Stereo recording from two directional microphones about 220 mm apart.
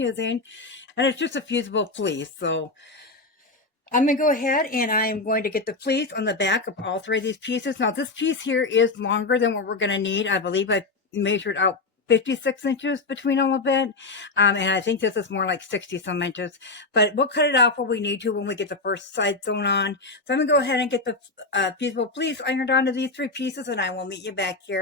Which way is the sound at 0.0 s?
55° left (ahead or behind).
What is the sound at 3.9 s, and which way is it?
Speech, 35° left (ahead or behind).